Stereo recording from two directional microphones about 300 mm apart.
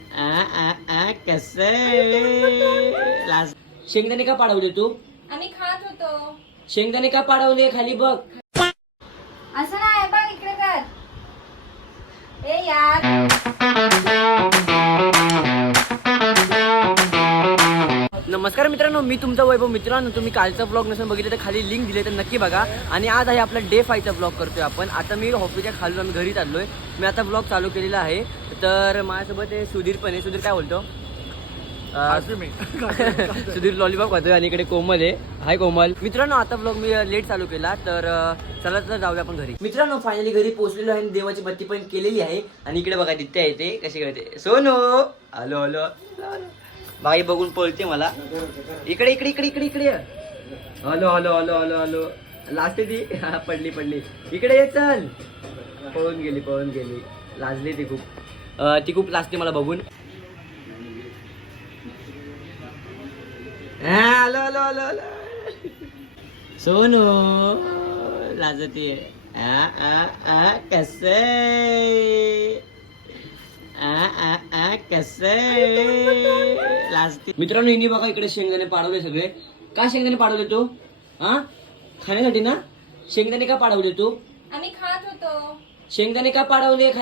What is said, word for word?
कसं शेंगदाणे का पाडवले तू? आम्ही खात होतो. शेंगदाणे का पाडवले खाली बघ. असं नाही बघ इकडे कर. ए यार नमस्कार मित्रांनो, मी तुमचा वैभव. मित्रांनो तुम्ही कालचा ब्लॉग नसेल बघितलं तर खाली लिंक दिले तर नक्की बघा. आणि आज आहे आपला डे फायचा ब्लॉग करतोय आपण. आता मी ऑफिसच्या खालून आम्ही घरी चाललोय. मी आता ब्लॉग चालू केलेला आहे. तर माझ्यासोबत आहे सुधीर पण आहे. सुधीर काय बोलतो? सुधीर लॉलीपॉप खातोय. आणि इकडे कोमल आहे. हाय कोमल. मित्रांनो आता ब्लॉग मी लेट चालू केला तर चला तर जाऊया आपण घरी. मित्रांनो फायनली घरी पोहोचलेलो आहे. देवाची बत्ती पण केलेली आहे. आणि इकडे बघा दित्या येते कशी करते. सोनो हॅलो हॅलो. बाई बघून पळते मला. इकडे इकडे इकडे इकडे इकडे hello hello hello hello hello. Last ती पडली पडली. इकडे ये चल. पळून गेली पळून गेली. लाजली ती खूप. ती खूप लाजते मला बघून. Hello hello hello hello. Sonu लाजते. कसे कसे लाजते. मित्रांनो हिने बघा इकडे शेंगदाणे पाडवले सगळे. का शेंगदाणे पाडवले तू? हा खाण्यासाठी ना. शेंगदाणे का पाडवले तू? आम्ही खात होतो. शेंगदाणे का पाडवले?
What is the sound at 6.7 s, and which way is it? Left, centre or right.
Speech, centre.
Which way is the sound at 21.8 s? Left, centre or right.
Centre.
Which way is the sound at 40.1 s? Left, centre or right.
Centre.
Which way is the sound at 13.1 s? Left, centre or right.
Centre.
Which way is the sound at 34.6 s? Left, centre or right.
Centre.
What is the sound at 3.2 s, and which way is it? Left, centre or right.
Speech, centre.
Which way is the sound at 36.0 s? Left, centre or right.
Centre.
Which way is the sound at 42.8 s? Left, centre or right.
Centre.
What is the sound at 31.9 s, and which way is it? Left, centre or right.
Speech, centre.